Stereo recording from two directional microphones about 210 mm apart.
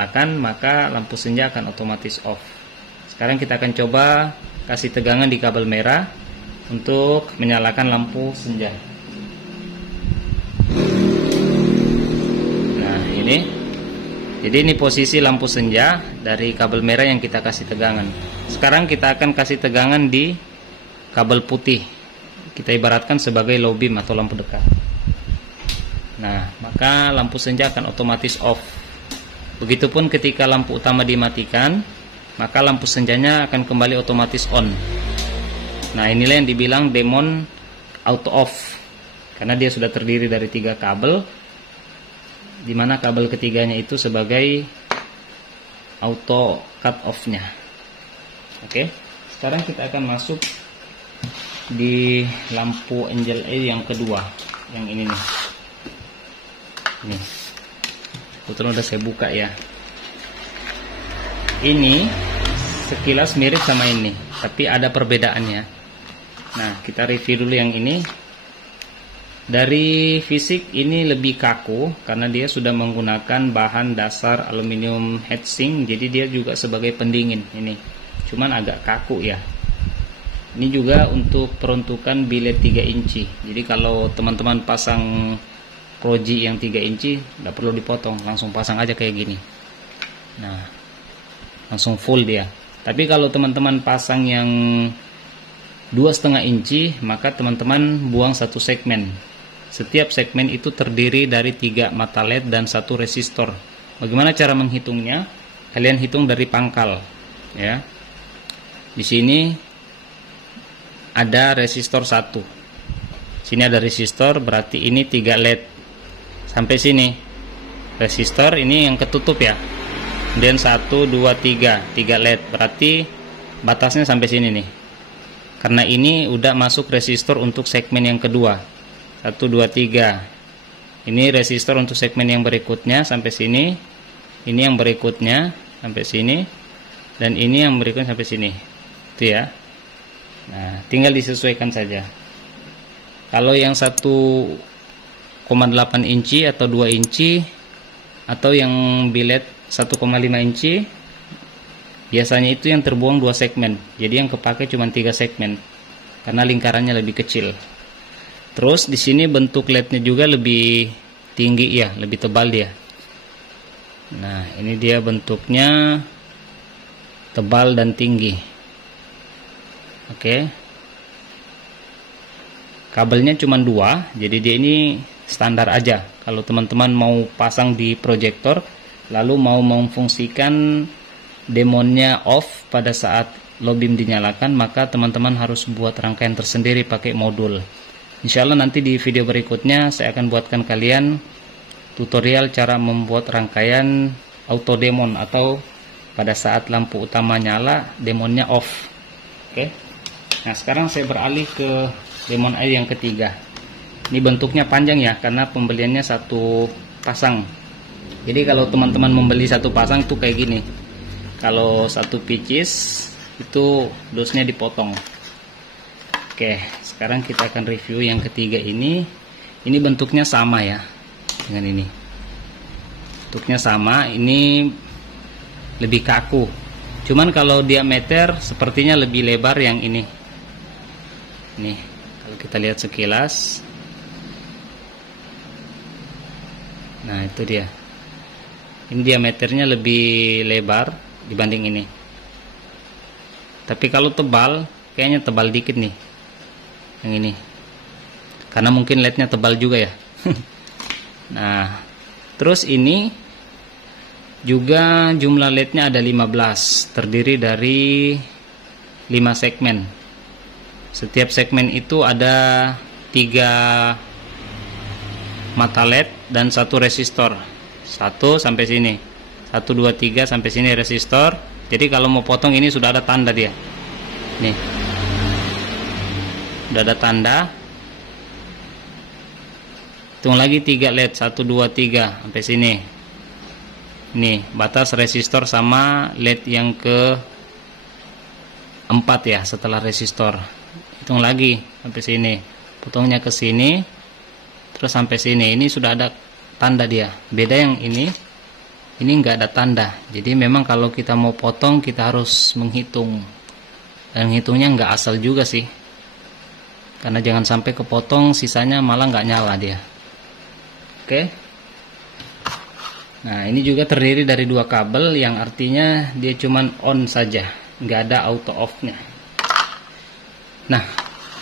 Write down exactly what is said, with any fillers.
akan maka lampu senja akan otomatis off. Sekarang kita akan coba kasih tegangan di kabel merah untuk menyalakan lampu senja. Nah ini, jadi ini posisi lampu senja dari kabel merah yang kita kasih tegangan. Sekarang kita akan kasih tegangan di kabel putih. Kita ibaratkan sebagai low beam atau lampu dekat. Nah maka lampu senja akan otomatis off. Begitupun ketika lampu utama dimatikan, maka lampu senjanya akan kembali otomatis on. Nah inilah yang dibilang demon auto off, karena dia sudah terdiri dari tiga kabel, dimana kabel ketiganya itu sebagai auto cut off nya. Oke, sekarang kita akan masuk di lampu Angel Air yang kedua, yang ini nih. Nih, kebetulan udah saya buka ya. Ini sekilas mirip sama ini, tapi ada perbedaannya. Nah, kita review dulu yang ini. Dari fisik ini lebih kaku karena dia sudah menggunakan bahan dasar aluminium heatsink, jadi dia juga sebagai pendingin ini. Cuman agak kaku ya. Ini juga untuk peruntukan bilet tiga inci. Jadi kalau teman-teman pasang proji yang tiga inci, nggak perlu dipotong, langsung pasang aja kayak gini. Nah, langsung full dia. Tapi kalau teman-teman pasang yang dua setengah inci, maka teman-teman buang satu segmen. Setiap segmen itu terdiri dari tiga mata L E D dan satu resistor. Bagaimana cara menghitungnya? Kalian hitung dari pangkal, ya. Di sini ada resistor satu. Sini ada resistor, berarti ini tiga L E D. Sampai sini resistor ini yang ketutup ya. Dan satu, dua, tiga, tiga L E D, berarti batasnya sampai sini nih. Karena ini udah masuk resistor untuk segmen yang kedua, satu, dua, tiga. Ini resistor untuk segmen yang berikutnya sampai sini. Ini yang berikutnya sampai sini. Dan ini yang berikutnya sampai sini. Itu ya. Nah, tinggal disesuaikan saja. Kalau yang satu koma delapan inci atau dua inci, atau yang bilet satu koma lima inci, biasanya itu yang terbuang dua segmen. Jadi yang kepake cuma tiga segmen karena lingkarannya lebih kecil. Terus di sini bentuk L E D-nya juga lebih tinggi ya, lebih tebal dia. Nah, ini dia bentuknya, tebal dan tinggi. Oke. Kabelnya cuma dua, jadi dia ini standar aja. Kalau teman-teman mau pasang di proyektor, lalu mau memfungsikan demonnya off pada saat low beam dinyalakan, maka teman-teman harus buat rangkaian tersendiri pakai modul. Insya Allah nanti di video berikutnya saya akan buatkan kalian tutorial cara membuat rangkaian auto demon, atau pada saat lampu utama nyala demonnya off. Oke. Nah, sekarang saya beralih ke demon air yang ketiga. Ini bentuknya panjang ya, karena pembeliannya satu pasang. Jadi kalau teman-teman membeli satu pasang tuh kayak gini. Kalau satu pieces itu dosnya dipotong. Oke, sekarang kita akan review yang ketiga ini. Ini bentuknya sama ya dengan ini. Bentuknya sama, ini lebih kaku. Cuman kalau diameter sepertinya lebih lebar yang ini. Nih, kalau kita lihat sekilas. Nah, itu dia. Ini diameternya lebih lebar dibanding ini. Tapi kalau tebal, kayaknya tebal dikit nih yang ini, karena mungkin lednya tebal juga ya. Nah, terus ini juga jumlah lednya ada lima belas, terdiri dari lima segmen. Setiap segmen itu ada tiga mata led dan satu resistor. Satu sampai sini, satu dua tiga sampai sini resistor. Jadi kalau mau potong ini sudah ada tanda dia. Nih, udah ada tanda. Hitung lagi tiga led, satu dua tiga sampai sini. Nih, batas resistor sama led yang ke empat ya setelah resistor. Hitung lagi sampai sini. Potongnya ke sini terus sampai sini. Ini sudah ada tanda dia. Beda yang ini, ini enggak ada tanda. Jadi memang kalau kita mau potong kita harus menghitung. Dan hitungnya enggak asal juga sih. Karena jangan sampai kepotong sisanya malah nggak nyala dia. Oke. Nah, ini juga terdiri dari dua kabel, yang artinya dia cuman on saja, nggak ada auto off-nya. Nah,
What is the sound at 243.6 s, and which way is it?
A man's voice, 50° right (ahead or behind).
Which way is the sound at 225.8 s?
50° right (ahead or behind).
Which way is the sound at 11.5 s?
50° right (ahead or behind).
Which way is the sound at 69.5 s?
45° right (ahead or behind).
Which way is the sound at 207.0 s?
45° right (ahead or behind).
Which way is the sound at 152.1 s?
45° right (ahead or behind).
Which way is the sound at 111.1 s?
50° right (ahead or behind).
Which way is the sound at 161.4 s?
50° right (ahead or behind).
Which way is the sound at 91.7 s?
50° right (ahead or behind).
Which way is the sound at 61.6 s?
45° right (ahead or behind).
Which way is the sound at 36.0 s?
50° right (ahead or behind).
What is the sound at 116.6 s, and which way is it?
A man's voice, 50° right (ahead or behind).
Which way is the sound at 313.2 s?
45° right (ahead or behind).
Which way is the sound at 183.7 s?
45° right (ahead or behind).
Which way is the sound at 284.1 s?
50° right (ahead or behind).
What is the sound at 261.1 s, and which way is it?
Speech, 50° right (ahead or behind).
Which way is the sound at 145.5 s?
50° right (ahead or behind).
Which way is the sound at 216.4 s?
45° right (ahead or behind).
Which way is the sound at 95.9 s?
45° right (ahead or behind).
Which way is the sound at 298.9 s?
50° right (ahead or behind).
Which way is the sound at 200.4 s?
40° right (ahead or behind).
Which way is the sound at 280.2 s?
50° right (ahead or behind).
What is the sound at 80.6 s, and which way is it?
A man's voice, 45° right (ahead or behind).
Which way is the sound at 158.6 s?
50° right (ahead or behind).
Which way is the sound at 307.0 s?
50° right (ahead or behind).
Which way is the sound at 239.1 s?
45° right (ahead or behind).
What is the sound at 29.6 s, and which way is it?
Speech, 50° right (ahead or behind).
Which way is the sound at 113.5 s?
50° right (ahead or behind).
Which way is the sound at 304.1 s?
50° right (ahead or behind).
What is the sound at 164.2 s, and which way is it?
Speech, 50° right (ahead or behind).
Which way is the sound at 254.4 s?
50° right (ahead or behind).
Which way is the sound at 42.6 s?
45° right (ahead or behind).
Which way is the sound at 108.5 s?
45° right (ahead or behind).